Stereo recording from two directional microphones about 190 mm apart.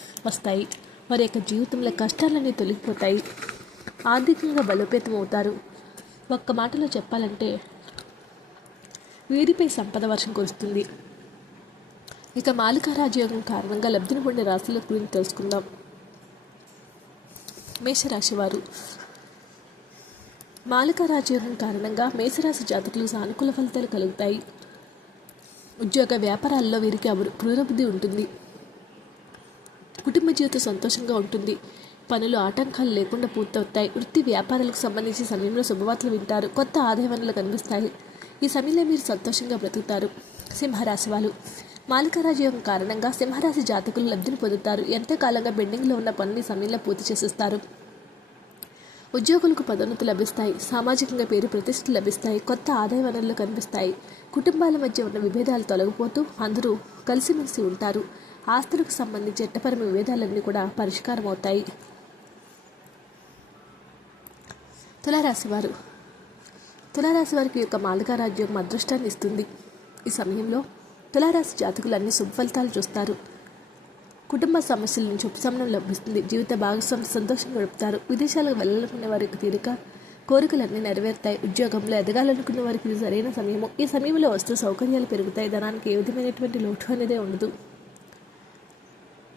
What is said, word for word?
వస్తాయి. వారి యొక్క జీవితంలో కష్టాలన్నీ తొలగిపోతాయి. ఆర్థికంగా బలోపేతం అవుతారు. ఒక్క మాటలో చెప్పాలంటే వీరిపై సంపద వర్షం కురుస్తుంది. ఇక మాలికా రాజయోగం కారణంగా లబ్ధిని పొందే రాశుల గురించి తెలుసుకుందాం. మేషరాశి వారు. మాలికా రాజయోగం కారణంగా మేషరాశి జాతకులు సానుకూల ఫలితాలు కలుగుతాయి. ఉద్యోగ వ్యాపారాల్లో వీరికి పునరుద్ధి ఉంటుంది. కుటుంబ జీవితం సంతోషంగా ఉంటుంది. పనులు ఆటంకాలు లేకుండా పూర్తవుతాయి. వృత్తి వ్యాపారాలకు సంబంధించి సమయంలో శుభవార్తలు వింటారు. కొత్త ఆదాయ వనరులు కనిపిస్తాయి. ఈ సమయంలో మీరు సంతోషంగా బ్రతుకుతారు. సింహరాశి వాళ్ళు. మాలికా రాజయోగం కారణంగా సింహరాశి జాతకులు లబ్ధిని పొందుతారు. ఎంతకాలంగా పెండింగ్లో ఉన్న పనిని సమయంలో పూర్తి చేసేస్తారు. ఉద్యోగులకు పదోన్నతులు లభిస్తాయి. సామాజికంగా పేరు ప్రతిష్టలు లభిస్తాయి. కొత్త ఆదాయ వనరులు కనిపిస్తాయి. కుటుంబాల మధ్య ఉన్న విభేదాలు తొలగిపోతూ అందరూ కలిసిమెలిసి ఉంటారు. ఆస్తులకు సంబంధించి చట్టపరమైన విభేదాలన్నీ కూడా పరిష్కారం అవుతాయి. తులారాశి వారు. తులారాశి వారికి యొక్క మాలికా రాజ్యం అదృష్టాన్ని ఇస్తుంది. ఈ సమయంలో తులారాశి జాతకులు అన్ని శుభ ఫలితాలు చూస్తారు. కుటుంబ సమస్యల నుంచి ఉపశమనం లభిస్తుంది. జీవిత భాగస్వామి సంతోషంగా గడుపుతారు. విదేశాలకు వెళ్ళాలనుకునే వారికి తీరిక కోరికలన్నీ నెరవేరుతాయి. ఉద్యోగంలో ఎదగాలనుకున్న వారికి ఇది సరైన సమయము. ఈ సమయంలో వస్తు సౌకర్యాలు పెరుగుతాయి. ధనానికి ఏ విధమైనటువంటి లోటు అనేదే ఉండదు.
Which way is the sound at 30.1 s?
20° left (ahead or behind).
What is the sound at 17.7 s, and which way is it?
A woman's voice, 25° left (ahead or behind).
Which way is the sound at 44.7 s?
20° left (ahead or behind).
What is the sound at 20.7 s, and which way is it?
A woman's voice, 20° left (ahead or behind).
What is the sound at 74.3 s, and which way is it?
A woman's voice, 15° left (ahead or behind).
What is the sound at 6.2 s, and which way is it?
A woman's voice, 25° left (ahead or behind).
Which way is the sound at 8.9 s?
35° left (ahead or behind).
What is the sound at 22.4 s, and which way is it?
Speech, 20° left (ahead or behind).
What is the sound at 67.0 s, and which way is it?
A woman's voice, 15° left (ahead or behind).